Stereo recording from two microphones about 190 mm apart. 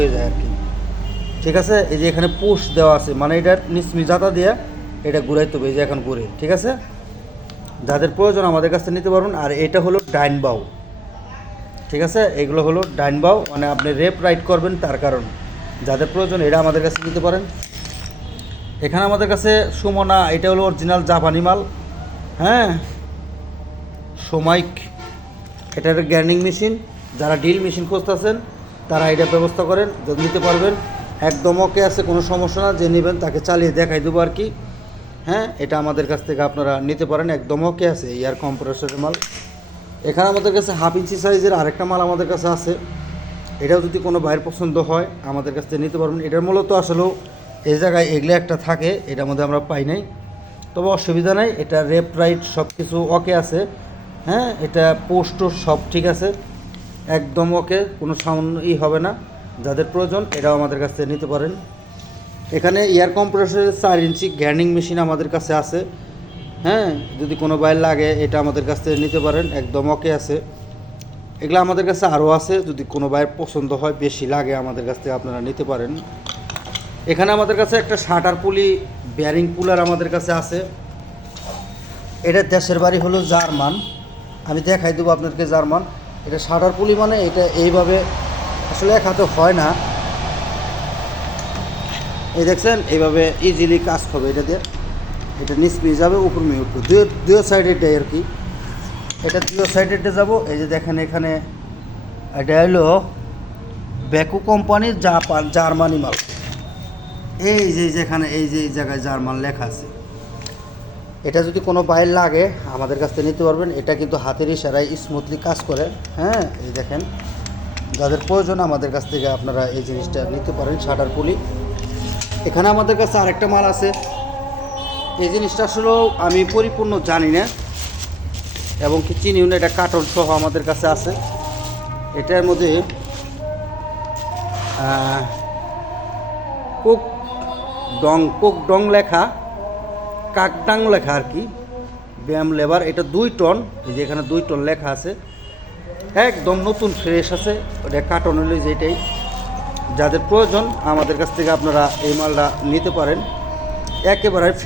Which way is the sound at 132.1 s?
15° right (ahead or behind).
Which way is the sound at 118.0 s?
20° left (ahead or behind).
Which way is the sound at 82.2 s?
20° left (ahead or behind).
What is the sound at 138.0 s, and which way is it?
A man's voice, 10° right (ahead or behind).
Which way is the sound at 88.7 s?
15° left (ahead or behind).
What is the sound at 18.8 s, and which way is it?
Speech, 10° right (ahead or behind).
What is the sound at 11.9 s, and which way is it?
Speech, 10° right (ahead or behind).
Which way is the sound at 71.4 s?
Centre (ahead or behind).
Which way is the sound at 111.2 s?
20° left (ahead or behind).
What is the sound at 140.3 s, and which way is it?
A man's voice, 10° right (ahead or behind).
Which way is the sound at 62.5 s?
20° right (ahead or behind).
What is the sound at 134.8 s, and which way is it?
A man's voice, 15° right (ahead or behind).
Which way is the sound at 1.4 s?
15° right (ahead or behind).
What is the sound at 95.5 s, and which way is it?
A man's voice, 20° left (ahead or behind).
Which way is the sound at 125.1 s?
25° left (ahead or behind).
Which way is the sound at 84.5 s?
20° left (ahead or behind).